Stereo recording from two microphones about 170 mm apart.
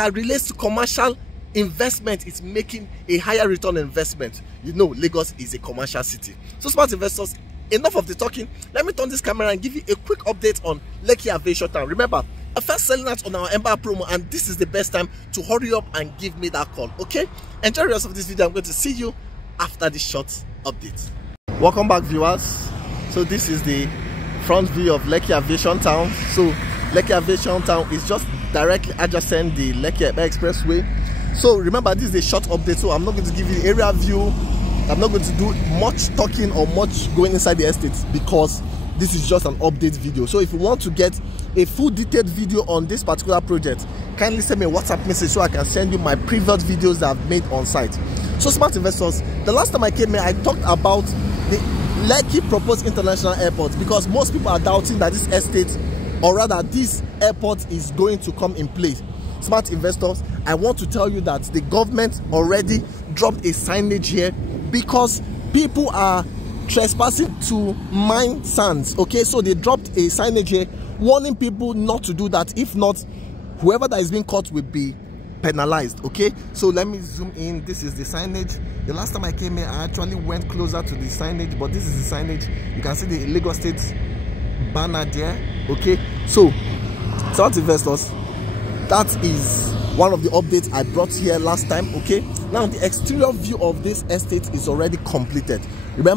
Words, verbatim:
that relates to commercial investment is making a higher return on investment, you know Lagos is a commercial city. So smart investors, enough of the talking. Let me turn this camera and give you a quick update on Lekki Aviation Town. Remember, I'm first selling out on our Ember promo, and this is the best time to hurry up and give me that call. Okay, enjoy the rest of this video. I'm going to see you after this short update. Welcome back, viewers. So this is the front view of Lekki Aviation Town. So Lekki Aviation Town is just directly adjacent the Lekki Expressway. So remember, this is a short update, so I'm not going to give you the area view. I'm not going to do much talking or much going inside the estate because this is just an update video. So if you want to get a full detailed video on this particular project, kindly send me a WhatsApp message so I can send you my previous videos that I've made on site. So smart investors, the last time I came here, I talked about the Lekki proposed international airport, because most people are doubting that this estate, or rather this airport, is going to come in place. Smart investors, I want to tell you that the government already dropped a signage here because people are trespassing to mine sands. Okay, so they dropped a signage here warning people not to do that. If not, whoever that is being caught will be penalized. Okay, so let me zoom in. This is the signage. The last time I came here, I actually went closer to the signage, but this is the signage. You can see the Lagos State banner there. Okay, so smart investors, that is one of the updates I brought here last time. Okay, now the exterior view of this estate is already completed. Remember,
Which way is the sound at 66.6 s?
45° left (ahead or behind).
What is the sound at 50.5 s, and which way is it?
Speech, 30° left (ahead or behind).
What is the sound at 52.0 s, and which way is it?
Speech, 30° left (ahead or behind).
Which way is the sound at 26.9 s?
10° left (ahead or behind).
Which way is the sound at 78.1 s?
15° left (ahead or behind).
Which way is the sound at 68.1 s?
35° left (ahead or behind).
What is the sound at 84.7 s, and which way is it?
Speech, 10° left (ahead or behind).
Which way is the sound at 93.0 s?
35° left (ahead or behind).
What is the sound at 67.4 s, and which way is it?
Speech, 10° left (ahead or behind).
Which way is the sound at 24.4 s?
10° left (ahead or behind).